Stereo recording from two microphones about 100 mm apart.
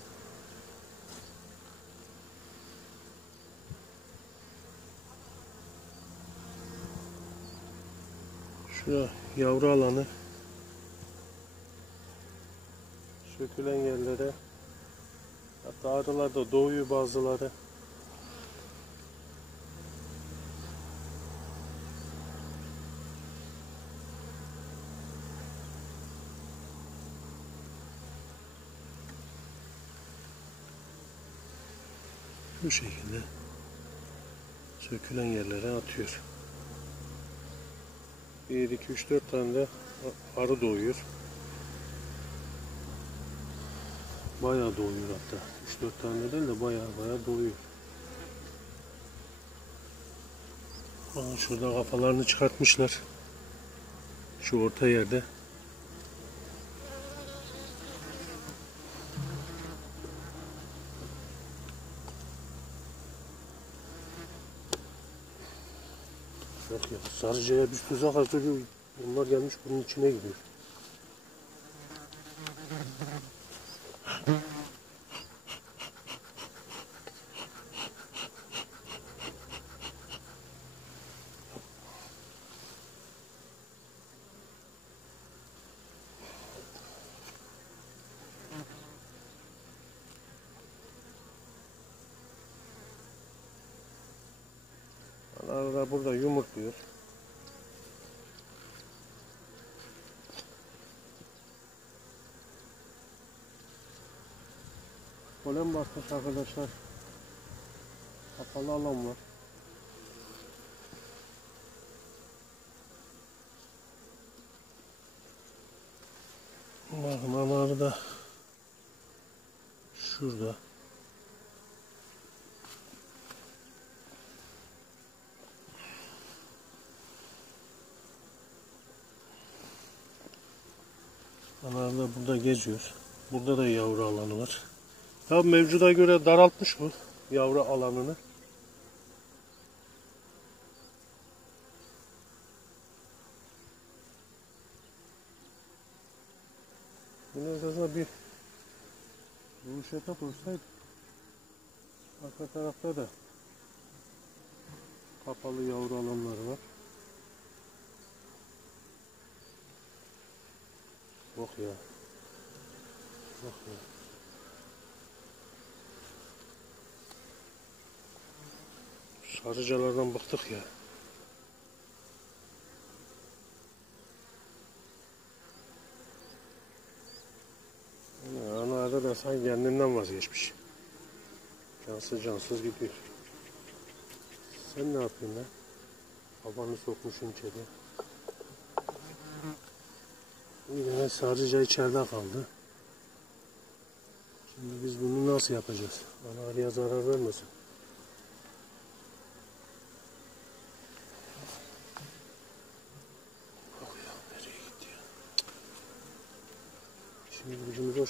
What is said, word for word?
Şurada yavru alanı, sökülen yerlere, hatta arılar da doğuyor bazıları. Bu şekilde sökülen yerlere atıyor. bir, iki, üç, dört tane de arı doğuyor. Bayağı doğuyor hatta. üç dört tane değil de bayağı bayağı doğuyor. Aa, şurada kafalarını çıkartmışlar. Şu orta yerde. Bak ya, sarıcaya bir tuzak hazırlıyor. Bunlar gelmiş bunun içine gidiyor. Arılar burada yumurtluyor. Polen basmış arkadaşlar. Kapalı alan var. Bakın anaları da şurada. Anaları da burada geziyor. Burada da yavru alanı var. Ya mevcuda göre daraltmış bu yavru alanını. Biraz da bir yumuşata koysaydı arka tarafta da kapalı yavru alanları var. Bak ya. Bak ya. Sarıcalardan bıktık ya. Ana arı da sanki kendinden vazgeçmiş. Cansız cansız gidiyor. Sen ne yapıyorsun lan? Babanı sokmuşsun içeri. Bir tane sarıca içeride kaldı. Şimdi biz bunu nasıl yapacağız? Ana arıya zarar vermesin. Bak ya, nereye gitti ya? Şimdi gücümüz o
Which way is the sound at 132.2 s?
90° left.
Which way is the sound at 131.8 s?
75° left (ahead or behind).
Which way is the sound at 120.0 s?
85° left.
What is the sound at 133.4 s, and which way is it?
Speech, 90° left.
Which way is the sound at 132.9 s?
Centre (ahead or behind).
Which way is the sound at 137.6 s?
30° left (ahead or behind).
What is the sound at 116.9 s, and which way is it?
Speech, 15° left (ahead or behind).